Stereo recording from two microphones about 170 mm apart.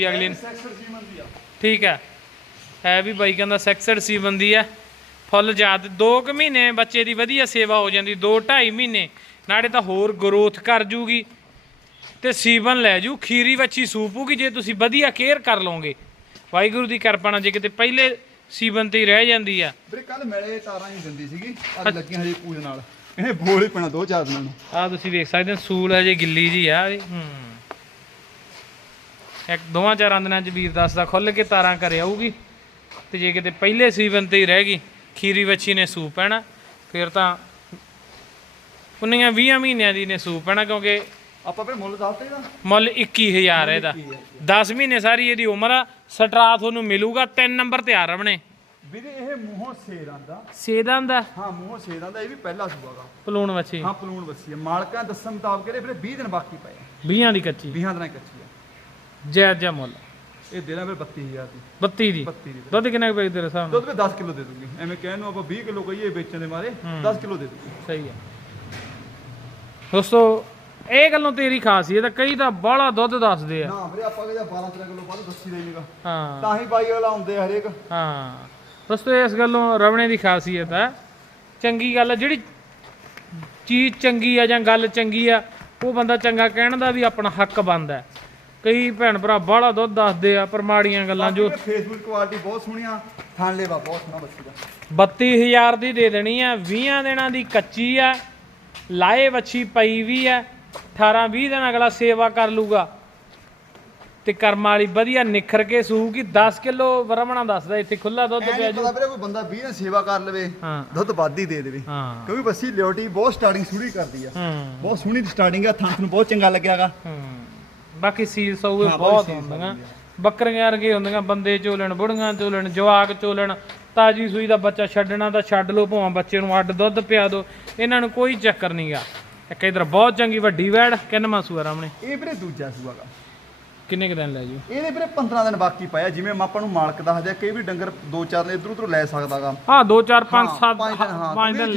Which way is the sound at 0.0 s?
5° left (ahead or behind).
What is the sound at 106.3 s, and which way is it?
A man's voice, 20° right (ahead or behind).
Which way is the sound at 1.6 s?
10° left (ahead or behind).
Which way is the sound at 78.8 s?
10° right (ahead or behind).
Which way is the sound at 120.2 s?
5° right (ahead or behind).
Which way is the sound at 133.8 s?
35° left (ahead or behind).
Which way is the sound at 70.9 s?
5° left (ahead or behind).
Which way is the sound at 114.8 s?
65° right (ahead or behind).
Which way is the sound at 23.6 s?
15° left (ahead or behind).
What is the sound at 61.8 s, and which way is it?
A man's voice, 10° left (ahead or behind).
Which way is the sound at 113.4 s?
65° right (ahead or behind).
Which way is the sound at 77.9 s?
20° right (ahead or behind).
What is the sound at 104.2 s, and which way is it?
A man's voice, centre (ahead or behind).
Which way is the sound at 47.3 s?
Centre (ahead or behind).